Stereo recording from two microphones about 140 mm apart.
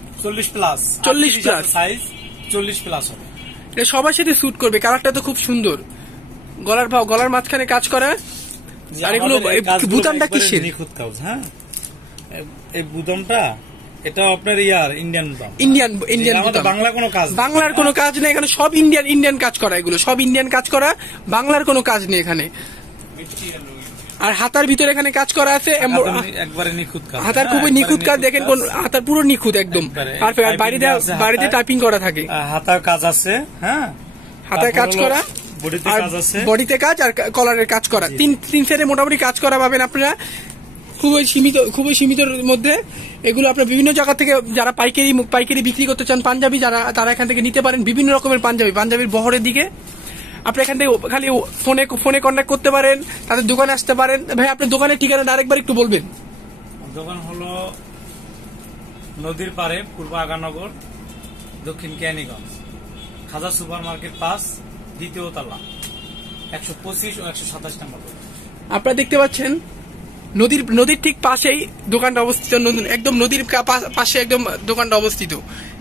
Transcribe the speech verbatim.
চল্লিশ প্লাস চল্লিশ plus size চল্লিশ প্লাস হবে। এটা সবার সাথে স্যুট করবে, কালারটা তো খুব সুন্দর, গলার ভাও গলার মাঝখানে কাজ করা। আর এগুলো বুতামটা কিসের? নিখুঁত কাজ। হ্যাঁ এই বুতামটা এটা আপনার ইয়ার ইন্ডিয়ান ইন্ডিয়ান ইন্ডিয়ান বাংলা কোনো কাজ, বাংলার কোনো কাজ নেই এখানে, সব ইন্ডিয়ান ইন্ডিয়ান কাজ করা, এগুলো সব ইন্ডিয়ান কাজ করা, বাংলার কোনো কাজ নেই এখানে। আর হাতার ভিতরে এখানে কাজ করা আছে একবারে নিখুঁত কাজ, হাতার খুবই নিখুঁত কাজ, দেখেন কোন হাতার পুরো নিখুঁত একদম পারফেক্ট। আর বাইরে বাড়িতে টাইপিং করা থাকে, হাতার কাজ আছে। হ্যাঁ হাতায় কাজ করা, বডিতে কাজ আর কলারের কাজ করা, তিন তিন সাইডে মোটামুটি কাজ করা পাবেন আপনারা খুবই সীমিত খুবই সীমিতর মধ্যে। এগুলো আপনার বিভিন্ন জায়গা থেকে যারা পাইকারি পাইকারি বিক্রি করতে চান পাঞ্জাবি, যারা তারা এখান থেকে নিতে পারেন বিভিন্ন রকমের পাঞ্জাবি, পাঞ্জাবির বহরের দিকে আপনি এখান থেকে খালি ফোনে ফোনে কন্ট্যাক্ট করতে পারেন, তাদের দোকানে আসতে পারেন। ভাই আপনার দোকানের ঠিকানাটা আরেকবার একটু বলবেন। দোকান হলো নদীর পাড়ে, পূর্ব আগানগর, দক্ষিণ কেরানীগঞ্জ, খাজা সুপার মার্কেট পাস, দ্বিতীয় তলা, একশো পঁচিশ ও একশো সাতাশ নম্বর। আপনারা দেখতে পাচ্ছেন নদীর নদীর ঠিক পাশেই দোকানটা অবস্থিত, একদম নদীর পাশে একদম দোকানটা অবস্থিত।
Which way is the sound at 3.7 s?
10° right (ahead or behind).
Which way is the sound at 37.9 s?
15° right (ahead or behind).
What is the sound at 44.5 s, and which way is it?
Speech, 10° right (ahead or behind).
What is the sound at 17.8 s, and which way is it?
Speech, centre (ahead or behind).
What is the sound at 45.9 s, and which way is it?
Speech, 40° right (ahead or behind).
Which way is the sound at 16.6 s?
90° right.